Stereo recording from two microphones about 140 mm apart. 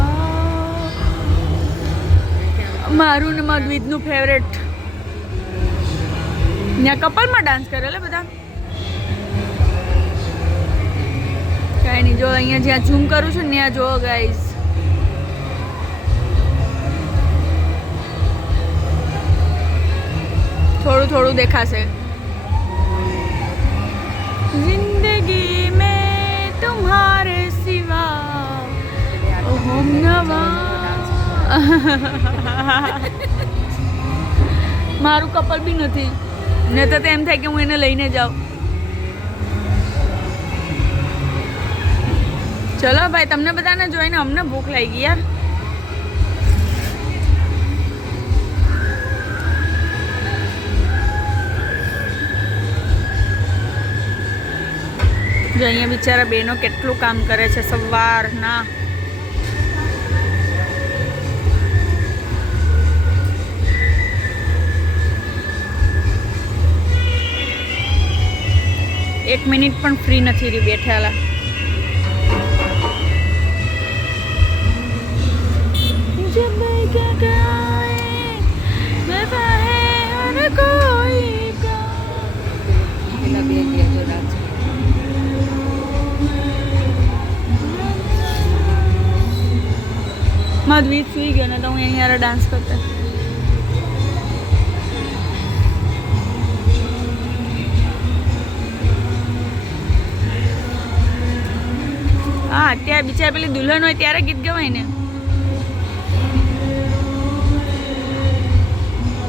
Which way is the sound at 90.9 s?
50° right (ahead or behind).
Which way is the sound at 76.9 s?
45° right (ahead or behind).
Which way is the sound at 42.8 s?
25° right (ahead or behind).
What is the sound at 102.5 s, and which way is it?
Speech, 15° right (ahead or behind).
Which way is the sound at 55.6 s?
30° right (ahead or behind).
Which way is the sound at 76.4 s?
60° right (ahead or behind).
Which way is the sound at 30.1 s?
25° right (ahead or behind).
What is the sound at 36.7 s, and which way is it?
Speech, 15° right (ahead or behind).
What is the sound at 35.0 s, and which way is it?
Speech, 35° right (ahead or behind).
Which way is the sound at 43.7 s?
20° right (ahead or behind).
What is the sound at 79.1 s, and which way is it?
Music, 10° right (ahead or behind).